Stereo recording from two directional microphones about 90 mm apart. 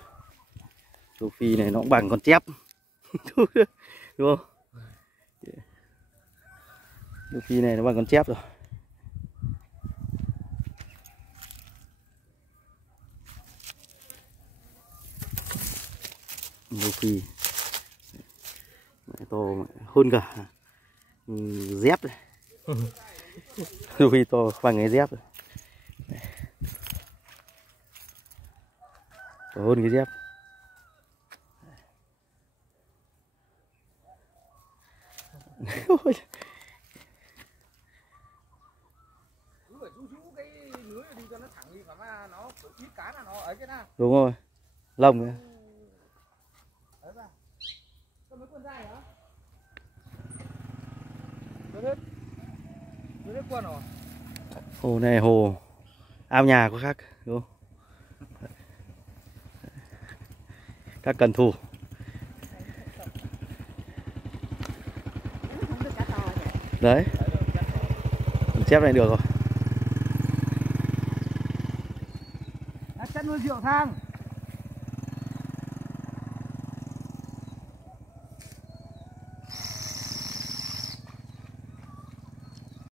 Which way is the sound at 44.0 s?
Centre (ahead or behind).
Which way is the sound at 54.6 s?
10° left (ahead or behind).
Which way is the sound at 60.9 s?
10° right (ahead or behind).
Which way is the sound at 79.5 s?
35° right (ahead or behind).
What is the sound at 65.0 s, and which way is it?
Vehicle, 15° right (ahead or behind).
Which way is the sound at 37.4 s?
20° left (ahead or behind).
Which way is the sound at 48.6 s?
30° right (ahead or behind).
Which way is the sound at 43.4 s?
55° right (ahead or behind).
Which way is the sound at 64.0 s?
5° left (ahead or behind).